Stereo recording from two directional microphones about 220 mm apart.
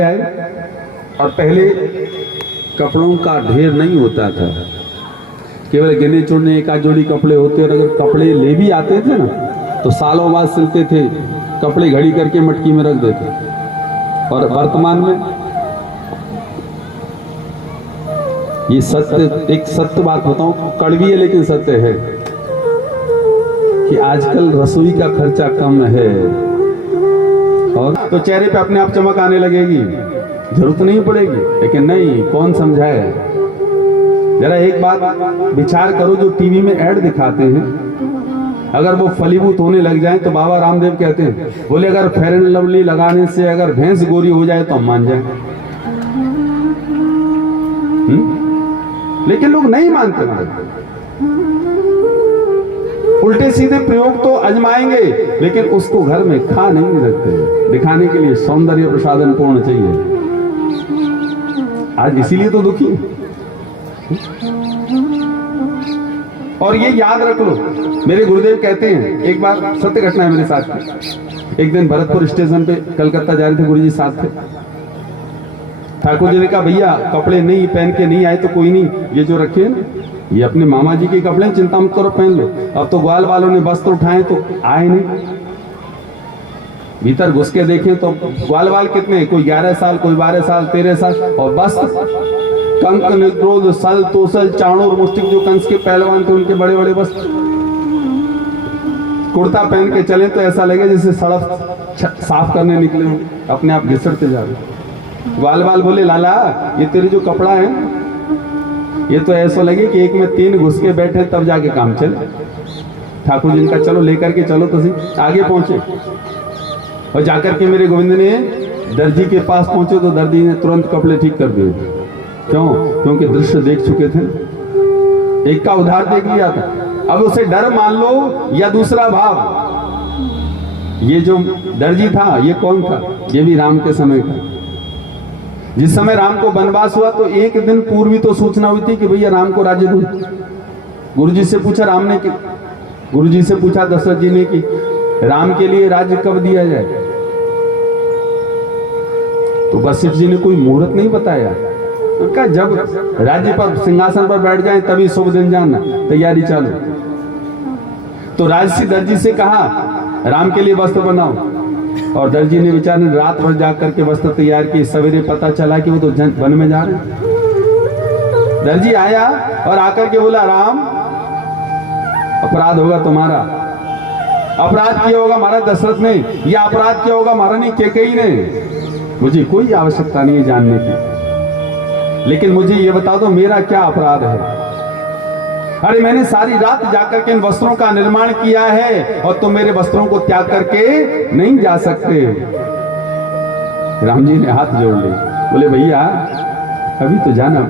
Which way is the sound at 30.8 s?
35° right (ahead or behind).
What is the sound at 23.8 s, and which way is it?
A man's voice, 35° right (ahead or behind).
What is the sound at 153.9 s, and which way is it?
Speech, 35° right (ahead or behind).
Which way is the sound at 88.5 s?
35° right (ahead or behind).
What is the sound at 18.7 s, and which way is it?
A man's voice, 30° right (ahead or behind).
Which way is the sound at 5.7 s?
45° right (ahead or behind).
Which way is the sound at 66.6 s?
35° right (ahead or behind).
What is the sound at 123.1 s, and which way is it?
A man's voice, 35° right (ahead or behind).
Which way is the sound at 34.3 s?
35° right (ahead or behind).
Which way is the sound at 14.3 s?
25° right (ahead or behind).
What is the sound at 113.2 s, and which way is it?
A man's voice, 35° right (ahead or behind).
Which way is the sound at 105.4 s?
35° right (ahead or behind).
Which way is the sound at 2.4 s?
40° right (ahead or behind).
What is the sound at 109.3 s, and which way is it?
A man's voice, 35° right (ahead or behind).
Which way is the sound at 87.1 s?
35° right (ahead or behind).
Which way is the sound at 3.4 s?
50° right (ahead or behind).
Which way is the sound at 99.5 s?
40° right (ahead or behind).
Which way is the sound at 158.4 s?
35° right (ahead or behind).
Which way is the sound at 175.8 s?
35° right (ahead or behind).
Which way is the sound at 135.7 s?
35° right (ahead or behind).